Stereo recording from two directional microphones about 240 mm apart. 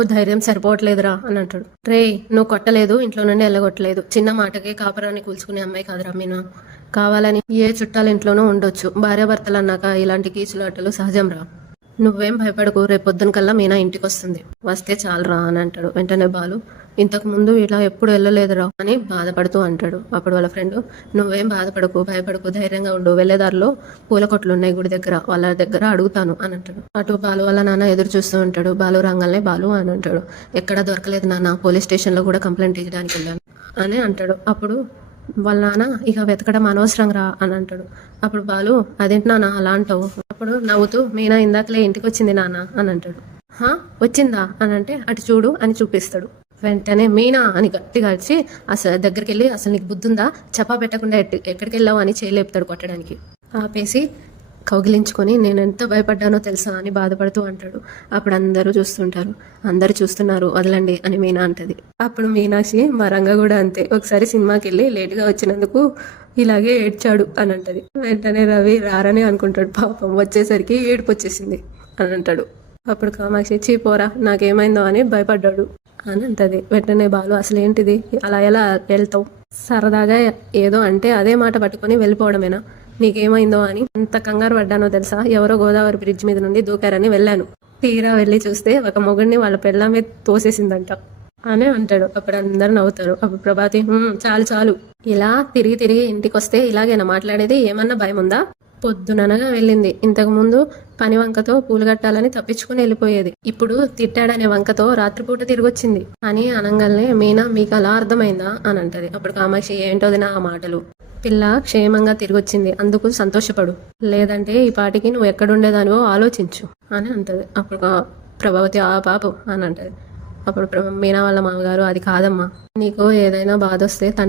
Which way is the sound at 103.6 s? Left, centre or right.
Right.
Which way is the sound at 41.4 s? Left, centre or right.
Right.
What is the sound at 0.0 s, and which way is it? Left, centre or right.
Speech, right.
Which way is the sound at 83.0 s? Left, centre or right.
Right.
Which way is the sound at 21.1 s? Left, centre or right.
Right.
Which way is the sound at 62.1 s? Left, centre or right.
Right.